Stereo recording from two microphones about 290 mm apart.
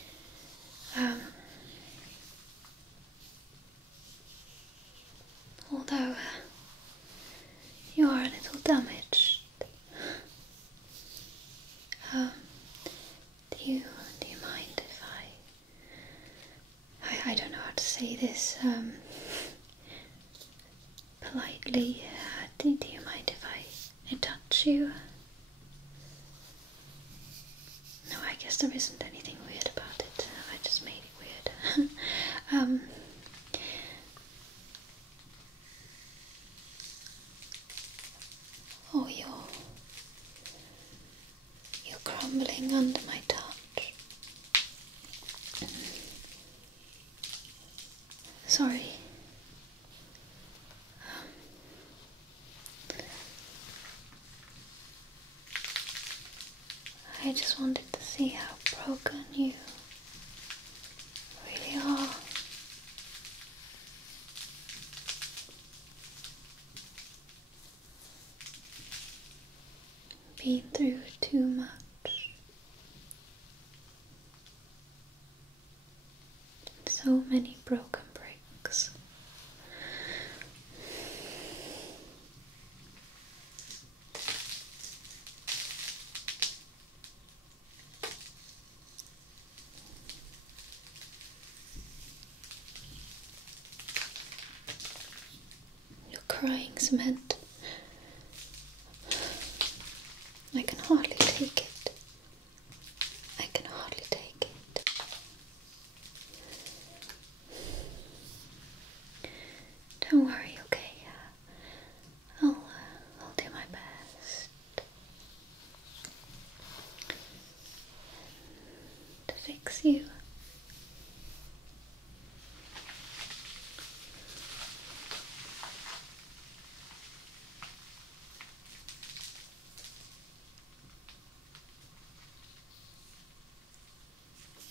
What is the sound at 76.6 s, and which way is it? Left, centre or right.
Whispering, centre.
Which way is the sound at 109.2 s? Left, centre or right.
Centre.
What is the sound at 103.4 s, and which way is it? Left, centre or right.
Whispering, centre.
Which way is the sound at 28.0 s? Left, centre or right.
Centre.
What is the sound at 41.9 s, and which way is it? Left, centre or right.
Whispering, centre.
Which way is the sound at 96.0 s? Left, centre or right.
Centre.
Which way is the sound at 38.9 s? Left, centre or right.
Centre.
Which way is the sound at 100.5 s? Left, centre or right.
Centre.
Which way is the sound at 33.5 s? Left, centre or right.
Centre.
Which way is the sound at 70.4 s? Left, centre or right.
Centre.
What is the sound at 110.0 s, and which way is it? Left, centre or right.
Whispering, centre.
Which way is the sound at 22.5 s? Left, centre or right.
Centre.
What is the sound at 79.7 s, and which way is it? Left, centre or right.
Sniff, centre.